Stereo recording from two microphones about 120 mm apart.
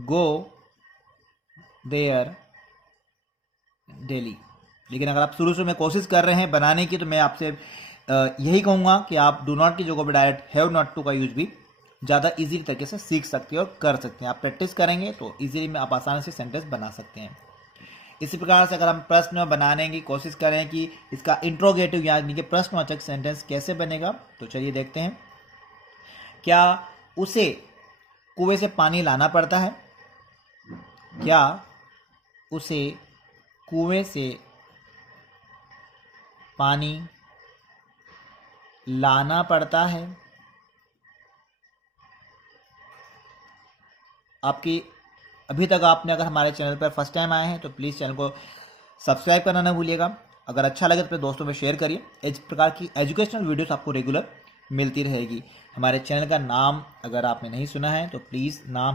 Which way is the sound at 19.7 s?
50° left (ahead or behind).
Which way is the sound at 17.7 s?
60° left (ahead or behind).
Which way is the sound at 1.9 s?
45° left (ahead or behind).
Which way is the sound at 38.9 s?
50° left (ahead or behind).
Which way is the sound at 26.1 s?
70° left (ahead or behind).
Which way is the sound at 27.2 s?
65° left (ahead or behind).